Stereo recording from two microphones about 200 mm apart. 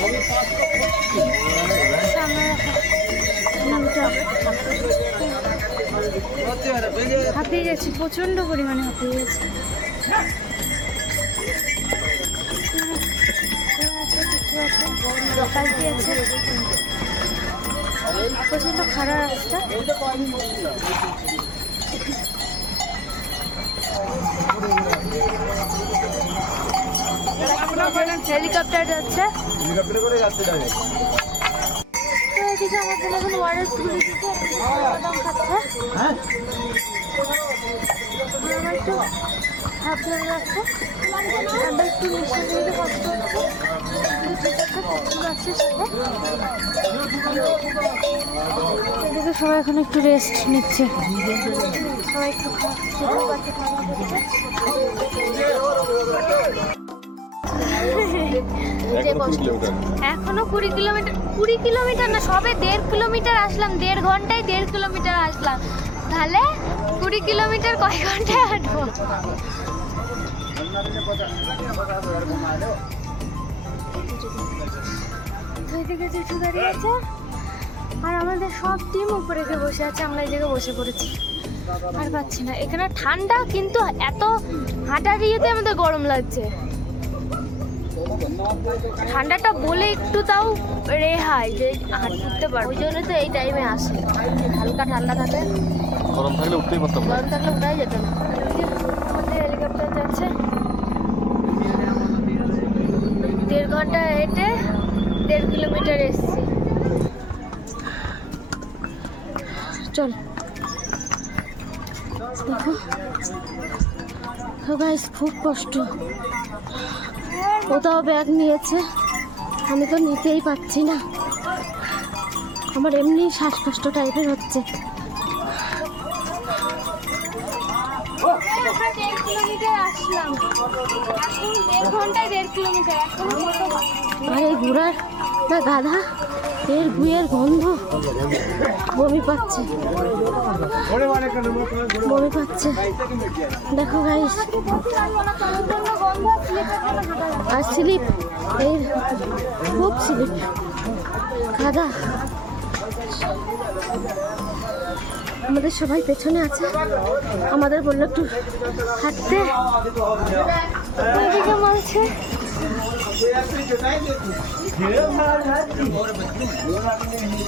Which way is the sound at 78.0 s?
10° left (ahead or behind).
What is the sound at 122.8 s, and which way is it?
Speech, 25° right (ahead or behind).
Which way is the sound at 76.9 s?
20° left (ahead or behind).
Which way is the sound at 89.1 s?
10° left (ahead or behind).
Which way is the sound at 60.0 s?
5° left (ahead or behind).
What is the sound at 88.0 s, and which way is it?
Clip-clop, centre (ahead or behind).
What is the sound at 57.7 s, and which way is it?
Speech, 15° left (ahead or behind).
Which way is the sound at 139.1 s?
25° right (ahead or behind).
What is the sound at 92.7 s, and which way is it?
Speech, centre (ahead or behind).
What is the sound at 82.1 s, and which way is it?
Speech, 5° left (ahead or behind).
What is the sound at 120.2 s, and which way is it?
Speech, 25° right (ahead or behind).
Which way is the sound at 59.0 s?
15° right (ahead or behind).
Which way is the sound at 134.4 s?
25° right (ahead or behind).